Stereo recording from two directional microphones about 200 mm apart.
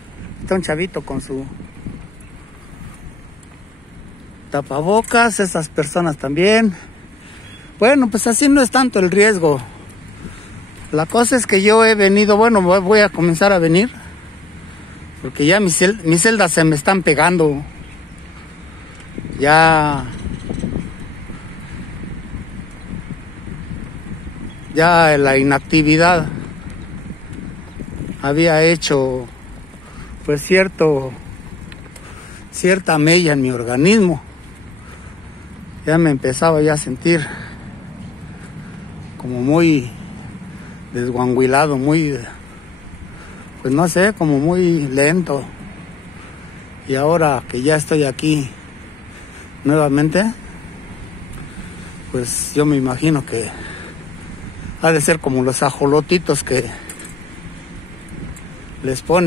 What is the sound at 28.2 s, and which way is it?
Speech, 25° left (ahead or behind).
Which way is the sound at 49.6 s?
30° left (ahead or behind).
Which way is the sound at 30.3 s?
10° left (ahead or behind).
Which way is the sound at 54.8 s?
30° left (ahead or behind).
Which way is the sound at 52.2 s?
30° left (ahead or behind).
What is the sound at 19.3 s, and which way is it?
Speech, 20° left (ahead or behind).